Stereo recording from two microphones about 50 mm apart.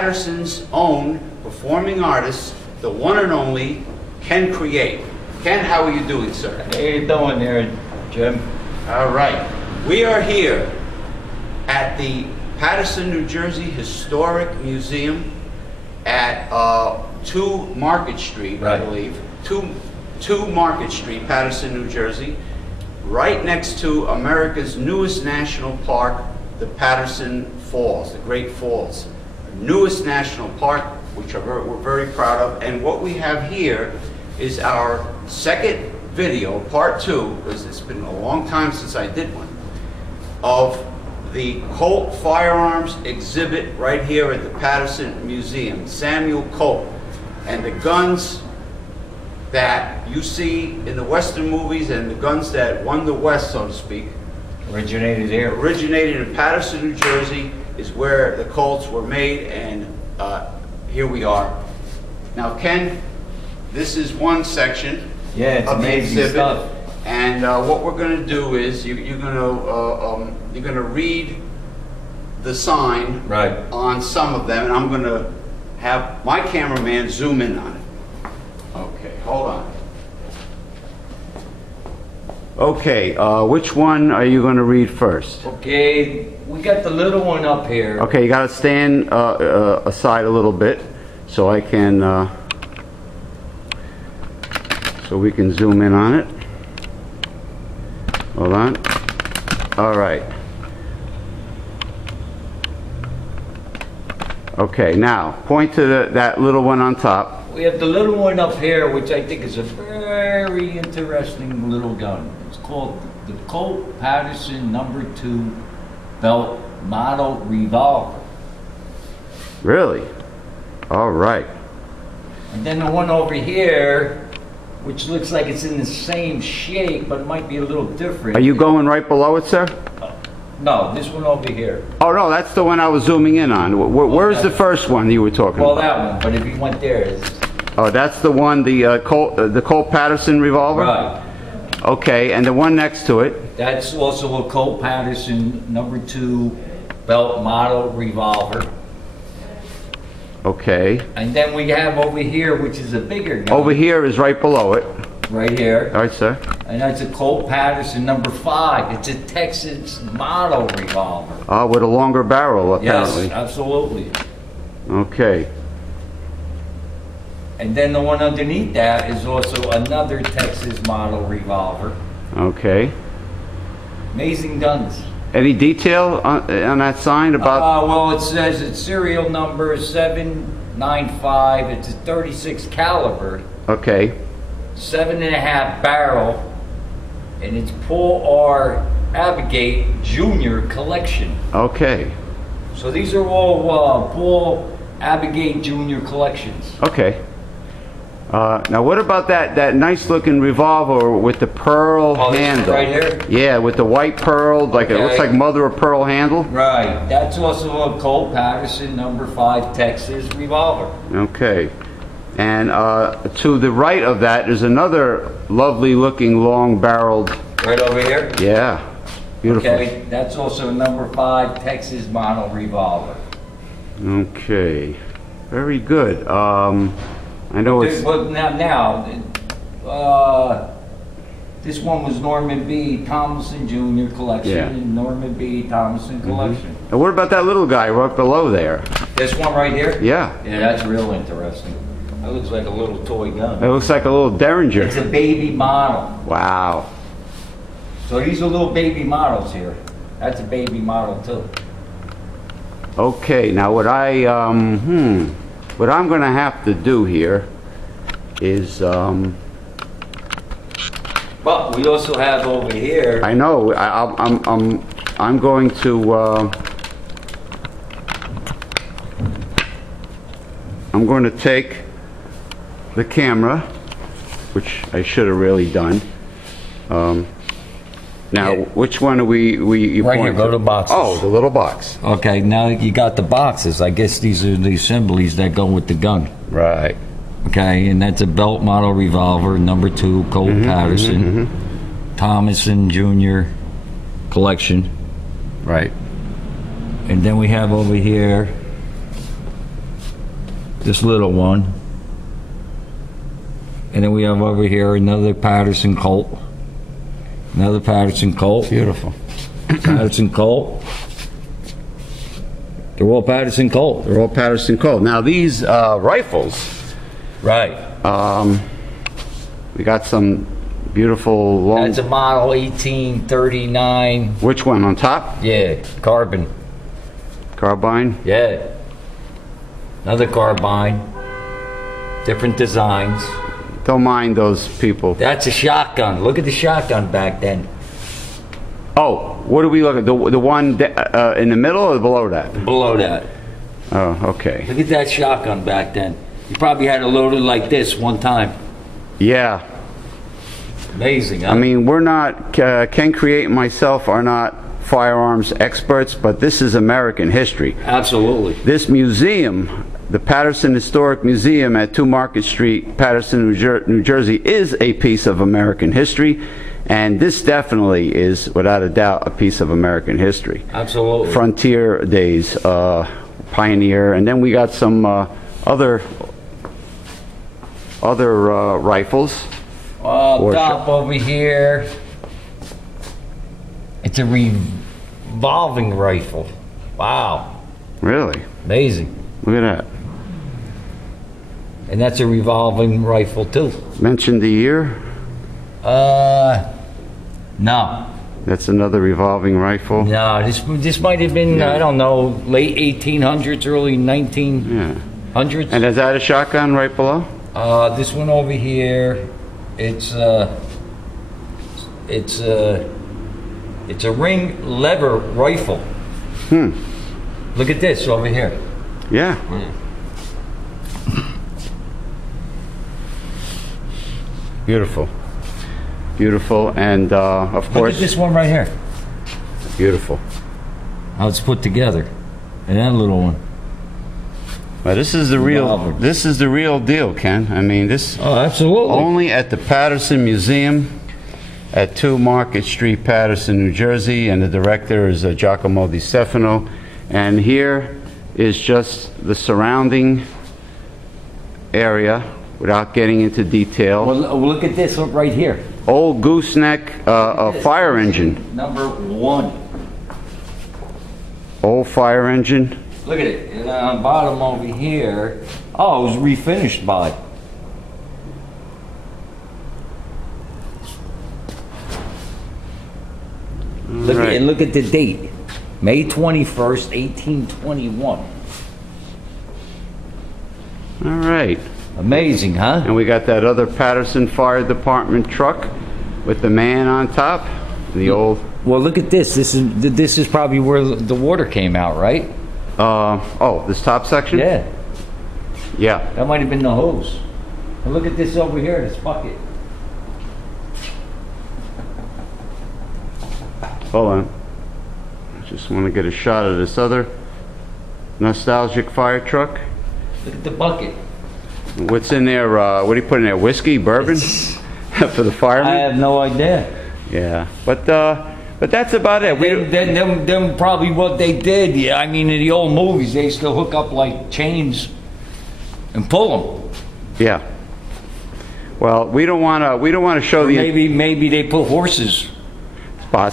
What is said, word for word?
Patterson's own performing artist, the one and only Ken Create. Ken, how are you doing, sir? How you doing there, Jim? All right. We are here at the Paterson, New Jersey Historic Museum at uh, two Market Street, right. I believe. two, two Market Street, Paterson, New Jersey, right next to America's newest national park, the Paterson Falls, the Great Falls. Newest national park, which are, we're very proud of. And what we have here is our second video, part two, because it's been a long time since I did one, of the Colt Firearms exhibit right here at the Paterson Museum. Samuel Colt. And the guns that you see in the Western movies and the guns that won the West, so to speak, originated here. Originated in Paterson, New Jersey, is where the Colts were made, and uh, here we are. Now, Ken, this is one section yeah, it's of the exhibit, stuff. and uh, what we're going to do is you, you're going to uh, um, you're going to read the sign right. on some of them, and I'm going to have my cameraman zoom in on it. Okay, hold on. Okay, uh, which one are you going to read first? Okay, we got the little one up here. Okay, you got to stand uh, uh, aside a little bit so I can, uh, so we can zoom in on it. Hold on. All right. Okay, now point to the, that little one on top. We have the little one up here, which I think is a very interesting little gun. It's called the Colt Paterson number two belt model revolver. Really? All right. And then the one over here, which looks like it's in the same shape, but it might be a little different. Are you going right below it, sir? Uh, no, this one over here. Oh, no, that's the one I was zooming in on. Where, where's well, the first one you were talking well, about? Well, that one, but if you went there, it's... Oh, that's the one, the uh, Colt, uh, the Colt Paterson revolver? Right. Okay, and the one next to it? That's also a Colt Paterson number two belt model revolver. Okay. And then we have over here, which is a bigger gun. Over here is right below it. Right here. All right, sir. And that's a Colt Paterson number five. It's a Texas model revolver. Ah, uh, with a longer barrel, apparently. Yes, absolutely. Okay. And then the one underneath that is also another Texas model revolver. Okay. Amazing guns. Any detail on, on that sign about? Uh, well, it says it's serial number seven nine five. It's a thirty-six caliber. Okay. Seven and a half barrel, and it's Paul R. Abegate Junior collection. Okay. So these are all uh, Paul Abegate Junior collections. Okay. Uh, now, what about that that nice-looking revolver with the pearl oh, handle? Right here. Yeah, with the white pearl, like okay. It looks like mother of pearl handle. Right. That's also a Colt Paterson number five Texas revolver. Okay. And uh, to the right of that is another lovely-looking long-barreled. Right over here. Yeah. Beautiful. Okay. That's also a number five Texas model revolver. Okay. Very good. Um, I know it's... But now, now uh, this one was Norman B. Thomason Junior collection, yeah. and Norman B. Thomason collection. Mm-hmm. And what about that little guy right below there? This one right here? Yeah. Yeah, that's real interesting. That looks like a little toy gun. It looks like a little Derringer. It's a baby model. Wow. So these are little baby models here. That's a baby model too. Okay, now what I, um, hmm... what I'm going to have to do here is, um, but we also have over here. I know. I, I'm I'm I'm going to uh, I'm going to take the camera, which I should have really done. Um, Now, yeah. which one are we... we you right here, go to the boxes. Oh, the little box. Okay, now you got the boxes. I guess these are the assemblies that go with the gun. Right. Okay, and that's a belt model revolver, number two, Colt mm-hmm, Patterson, mm-hmm, mm-hmm. Thomason Junior collection. Right. And then we have over here this little one. And then we have over here another Patterson Colt. Another Patterson Colt. Beautiful. Patterson Colt. They're all Patterson Colt. They're all Patterson Colt. Now these uh, rifles. Right. Um, we got some beautiful long... That's a model eighteen thirty-nine. Which one, on top? Yeah, carbine. Carbine? Yeah. Another carbine. Different designs. Don't mind those people. That's a shotgun. Look at the shotgun back then. Oh, what are we looking at? The, the one uh, in the middle or below that? Below that. Oh, okay. Look at that shotgun back then. You probably had it loaded like this one time. Yeah. Amazing, huh? I mean, we're not, uh, Ken Create and myself are not firearms experts, but this is American history. Absolutely. This museum, the Patterson Historic Museum at two Market Street, Patterson, New, Jer New Jersey, is a piece of American history, and this definitely is, without a doubt, a piece of American history. Absolutely. Frontier days, uh, pioneer, and then we got some uh, other other uh, rifles. Uh, top over here, it's a revolving rifle. Wow. Really? Amazing. Look at that. And that's a revolving rifle too. Mention the year? Uh, no. That's another revolving rifle? No, this this might have been, yeah. I don't know, late eighteen hundreds, early nineteen hundreds. Yeah. And is that a shotgun right below? Uh, this one over here, it's uh, it's uh, it's a ring lever rifle. Hmm. Look at this over here. Yeah. Beautiful. Beautiful, and uh, of course... Look at this one right here. Beautiful. How it's put together. And that little one. Well, this is the real, this is the real deal, Ken. I mean, this... Oh, absolutely. Only at the Patterson Museum at two Market Street, Patterson, New Jersey, and the director is uh, Giacomo Di Stefano. And here is just the surrounding area, without getting into detail. Well, look at this right here. Old gooseneck, uh, a fire engine. Number one. Old fire engine. Look at it. And on the bottom over here. Oh, it was refinished by. Look right. at and look at the date. May twenty-first, eighteen twenty-one. All right. Amazing, huh? And we got that other Patterson Fire Department truck with the man on top. The old. Well, look at this. This is this is probably where the water came out, right? Uh oh, this top section. Yeah. Yeah. That might have been the hose. And look at this over here. This bucket. Hold on. I just want to get a shot of this other nostalgic fire truck. Look at the bucket. What's in there? Uh, what do you put in there? Whiskey, bourbon, for the firemen? I have no idea. Yeah, but uh, but that's about it. We then, then them, them probably what they did. Yeah, I mean, in the old movies, they used to hook up like chains and pull them. Yeah. Well, we don't want to. We don't want to show or the. Maybe maybe they put horses.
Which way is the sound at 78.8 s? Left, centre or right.
Centre.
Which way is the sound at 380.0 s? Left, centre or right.
Left.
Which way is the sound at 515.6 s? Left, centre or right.
Left.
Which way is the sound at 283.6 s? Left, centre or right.
Left.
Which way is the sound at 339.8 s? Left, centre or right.
Left.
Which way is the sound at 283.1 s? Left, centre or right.
Left.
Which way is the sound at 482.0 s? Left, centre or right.
Right.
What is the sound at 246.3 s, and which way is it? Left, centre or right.
Speech, centre.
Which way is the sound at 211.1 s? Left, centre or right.
Left.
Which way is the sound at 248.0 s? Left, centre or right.
Centre.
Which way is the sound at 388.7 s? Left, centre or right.
Left.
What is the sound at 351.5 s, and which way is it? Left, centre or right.
A man's voice, left.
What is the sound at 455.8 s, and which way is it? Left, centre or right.
Speech, left.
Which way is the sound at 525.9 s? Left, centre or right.
Centre.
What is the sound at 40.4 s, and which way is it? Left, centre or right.
Speech, centre.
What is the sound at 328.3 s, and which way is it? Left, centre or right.
Speech, centre.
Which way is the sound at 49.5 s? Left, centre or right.
Centre.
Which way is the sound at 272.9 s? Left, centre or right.
Left.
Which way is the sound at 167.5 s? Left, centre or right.
Centre.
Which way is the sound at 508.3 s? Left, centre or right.
Left.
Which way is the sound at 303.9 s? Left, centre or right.
Left.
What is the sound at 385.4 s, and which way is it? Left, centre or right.
A man's voice, left.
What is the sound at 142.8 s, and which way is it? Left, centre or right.
Speech, left.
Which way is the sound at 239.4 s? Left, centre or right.
Centre.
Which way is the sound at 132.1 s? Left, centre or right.
Left.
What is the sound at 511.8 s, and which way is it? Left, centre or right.
A man's voice, left.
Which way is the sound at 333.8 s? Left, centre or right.
Left.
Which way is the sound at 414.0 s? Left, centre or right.
Centre.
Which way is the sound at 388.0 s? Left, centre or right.
Left.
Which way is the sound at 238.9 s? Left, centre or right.
Centre.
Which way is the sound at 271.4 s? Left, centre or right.
Centre.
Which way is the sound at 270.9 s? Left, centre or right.
Centre.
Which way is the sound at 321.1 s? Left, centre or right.
Left.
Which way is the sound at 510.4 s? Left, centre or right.
Centre.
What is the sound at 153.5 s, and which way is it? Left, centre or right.
Speech, centre.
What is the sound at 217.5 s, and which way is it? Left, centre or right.
Speech, centre.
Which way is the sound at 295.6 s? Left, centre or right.
Centre.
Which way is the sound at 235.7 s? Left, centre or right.
Centre.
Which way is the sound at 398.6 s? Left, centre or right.
Left.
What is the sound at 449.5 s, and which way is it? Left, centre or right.
Speech, centre.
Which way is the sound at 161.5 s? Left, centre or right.
Left.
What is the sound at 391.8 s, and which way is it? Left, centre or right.
A man's voice, left.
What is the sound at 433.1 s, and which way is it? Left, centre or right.
Speech, left.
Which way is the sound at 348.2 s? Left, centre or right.
Centre.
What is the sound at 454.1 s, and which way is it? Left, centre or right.
Speech, right.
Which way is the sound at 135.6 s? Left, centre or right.
Centre.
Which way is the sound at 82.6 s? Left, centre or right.
Left.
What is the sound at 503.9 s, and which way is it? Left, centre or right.
Speech, left.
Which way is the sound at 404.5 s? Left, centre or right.
Centre.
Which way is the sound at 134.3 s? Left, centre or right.
Left.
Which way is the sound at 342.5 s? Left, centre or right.
Centre.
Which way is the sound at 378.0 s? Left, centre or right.
Left.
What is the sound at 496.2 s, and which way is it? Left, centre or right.
Speech, left.